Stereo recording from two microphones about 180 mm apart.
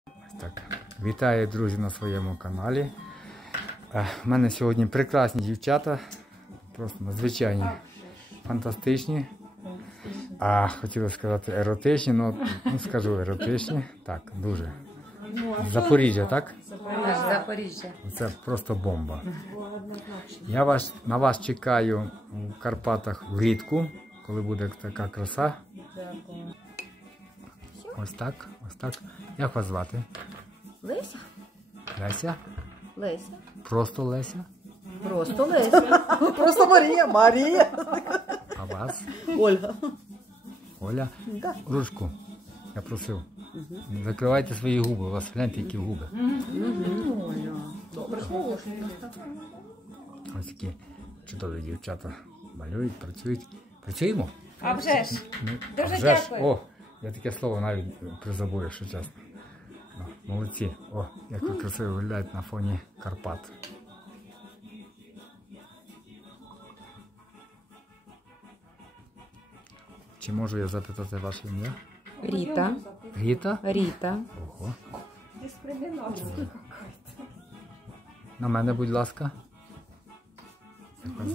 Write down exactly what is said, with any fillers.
Ось так. Вітаю, друзі, на своєму каналі. У мене сьогодні прекрасні дівчата. Просто надзвичайні, фантастичні. А хотіла сказати еротичні, ну, ну скажу еротичні. Так, дуже. Запоріжжя, так? Запоріжжя. Це просто бомба. Я вас, на вас чекаю у Карпатах влітку, коли буде така краса. Ось так, ось так. Як вас звати? Леся. Леся? Леся. Просто Леся? Просто Леся. Просто Марія, Марія. А вас? Ольга. Оля? Да. Ручку, я просив. Угу. Не закривайте свої губи, у вас гляньте, які губи. Угу. Добре. Ось такі чудові дівчата малюють, працюють. Працюємо? А вже ж. Дуже дякую. О, я таке слово навіть призабую, що чесно. Молодці. О, як ви красиво виглядаєте на фоні Карпат. Чи можу я запитати ваше ім'я? Ріта. Ріта? Ріта. Ого. На мене, будь ласка.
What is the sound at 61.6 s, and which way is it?
Speech, centre (ahead or behind).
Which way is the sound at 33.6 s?
5° left (ahead or behind).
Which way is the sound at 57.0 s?
5° left (ahead or behind).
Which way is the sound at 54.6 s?
55° left (ahead or behind).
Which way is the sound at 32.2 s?
5° left (ahead or behind).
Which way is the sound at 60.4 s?
5° left (ahead or behind).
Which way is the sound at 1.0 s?
5° left (ahead or behind).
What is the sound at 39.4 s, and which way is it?
Speech, 25° left (ahead or behind).